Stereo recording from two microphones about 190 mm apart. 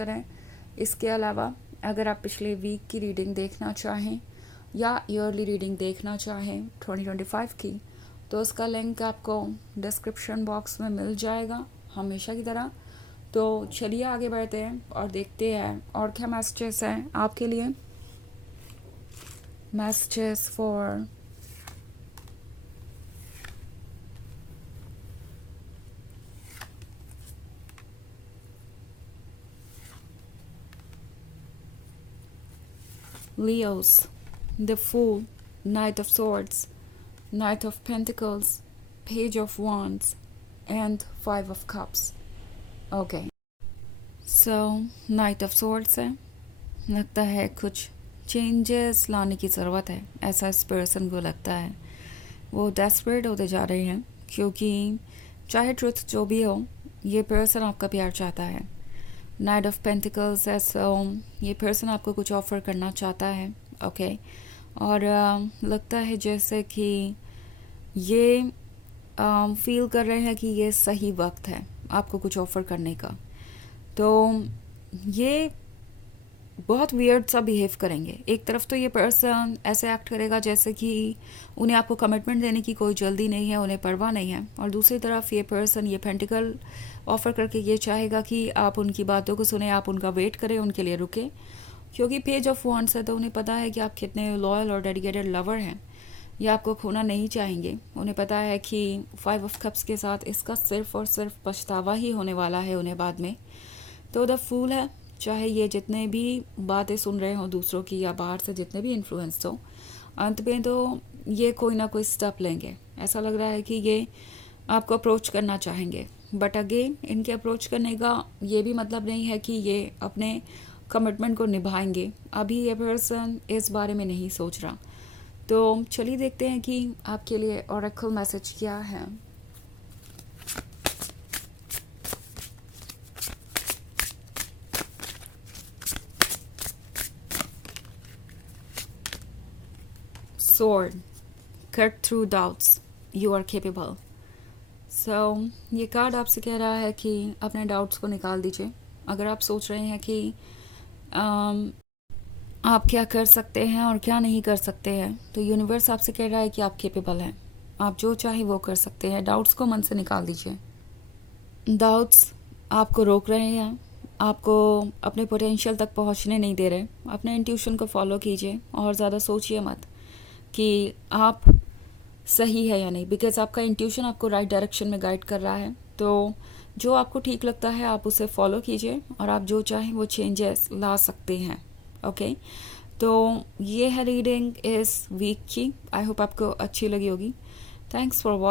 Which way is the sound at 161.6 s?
35° left (ahead or behind).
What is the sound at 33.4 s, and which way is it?
A woman's voice, 30° left (ahead or behind).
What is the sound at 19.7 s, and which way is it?
A woman's voice, 10° left (ahead or behind).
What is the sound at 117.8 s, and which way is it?
A woman's voice, 30° left (ahead or behind).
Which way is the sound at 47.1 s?
40° left (ahead or behind).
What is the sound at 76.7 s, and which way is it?
A woman's voice, 45° left (ahead or behind).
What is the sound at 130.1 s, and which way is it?
Shuffling cards, centre (ahead or behind).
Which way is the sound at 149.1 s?
30° left (ahead or behind).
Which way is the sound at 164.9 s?
35° left (ahead or behind).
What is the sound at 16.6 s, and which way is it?
A woman's voice, centre (ahead or behind).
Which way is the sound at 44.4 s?
40° left (ahead or behind).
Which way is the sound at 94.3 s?
35° left (ahead or behind).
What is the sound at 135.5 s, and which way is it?
Shuffling cards, centre (ahead or behind).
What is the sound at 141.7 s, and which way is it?
A woman's voice, 40° left (ahead or behind).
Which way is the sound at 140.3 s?
25° left (ahead or behind).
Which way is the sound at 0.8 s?
15° left (ahead or behind).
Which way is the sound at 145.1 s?
35° left (ahead or behind).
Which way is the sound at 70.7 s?
40° left (ahead or behind).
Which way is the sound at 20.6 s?
15° right (ahead or behind).